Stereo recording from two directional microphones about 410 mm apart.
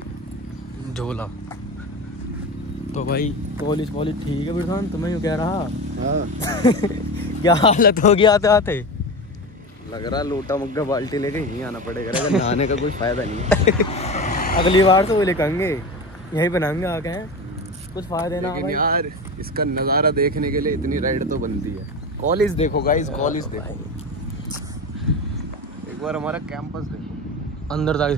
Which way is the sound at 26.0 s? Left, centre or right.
Centre.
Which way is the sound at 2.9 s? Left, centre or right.
Centre.